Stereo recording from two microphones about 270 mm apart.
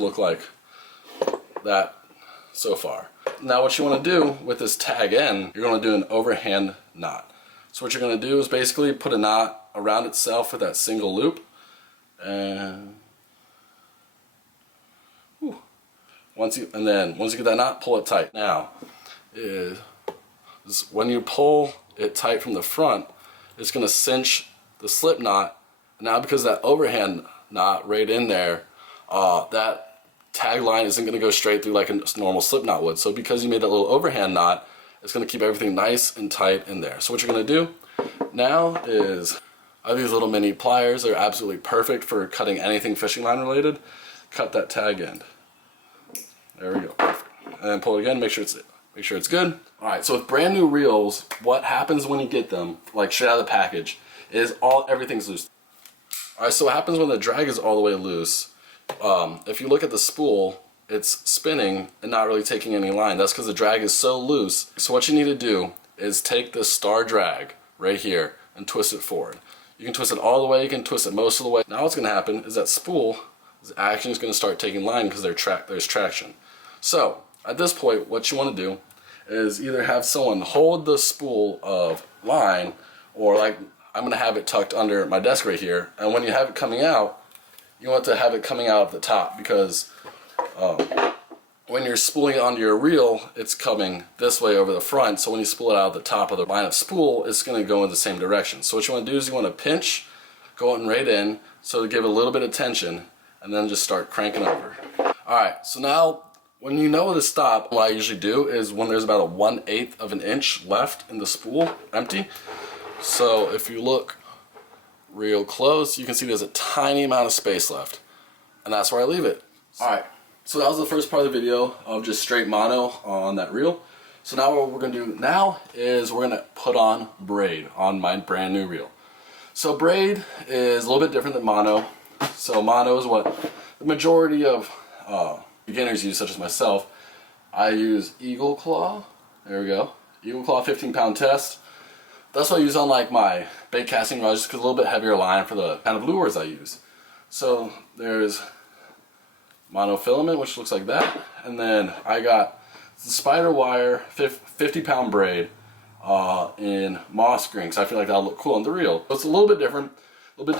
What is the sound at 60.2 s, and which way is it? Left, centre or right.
Speech, right.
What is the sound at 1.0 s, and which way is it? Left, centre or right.
Dishes, centre.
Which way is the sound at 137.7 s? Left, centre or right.
Centre.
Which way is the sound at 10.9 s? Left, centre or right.
Right.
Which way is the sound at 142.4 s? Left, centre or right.
Centre.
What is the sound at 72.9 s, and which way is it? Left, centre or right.
Speech, right.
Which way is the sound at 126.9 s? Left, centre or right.
Centre.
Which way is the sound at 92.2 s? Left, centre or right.
Centre.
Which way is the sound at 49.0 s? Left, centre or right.
Centre.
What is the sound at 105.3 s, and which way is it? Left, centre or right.
Speech, centre.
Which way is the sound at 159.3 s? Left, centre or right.
Centre.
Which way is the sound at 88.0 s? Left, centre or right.
Centre.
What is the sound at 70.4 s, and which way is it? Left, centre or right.
Speech, centre.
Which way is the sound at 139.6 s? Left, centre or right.
Centre.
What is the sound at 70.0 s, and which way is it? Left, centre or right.
Speech, centre.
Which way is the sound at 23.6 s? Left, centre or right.
Centre.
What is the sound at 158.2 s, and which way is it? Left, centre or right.
Speech, right.